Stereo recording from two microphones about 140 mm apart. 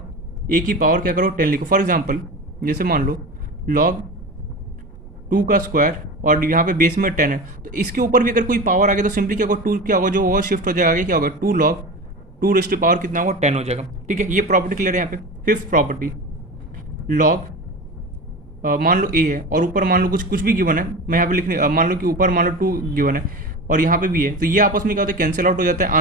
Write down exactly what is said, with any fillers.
ए की पावर क्या करो टेन लिखो। फॉर एग्जांपल जैसे मान लो लॉग टू का स्क्वायर और यहाँ पे बेस में टेन है, तो इसके ऊपर भी अगर कोई पावर आ गया तो सिंपली क्या होगा, टू क्या होगा जो होगा शिफ्ट हो जाएगा, क्या होगा to log to rest to power कितना होगा टेन हो जाएगा। ठीक है, ये प्रॉपर्टी क्लियर है। यहाँ पे फिफ्थ प्रॉपर्टी लॉग मान लो ए है और ऊपर मान लो कुछ कुछ भी गिवन है, मैं यहाँ पे लिखने मान लो कि ऊपर मान लो टू गिवन है और यहाँ पे भी है, तो ये आपस में क्या होता है कैंसिल आउट हो जाता है।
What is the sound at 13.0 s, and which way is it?
Speech, 70° right (ahead or behind).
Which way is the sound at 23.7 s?
75° right (ahead or behind).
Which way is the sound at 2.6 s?
90° right.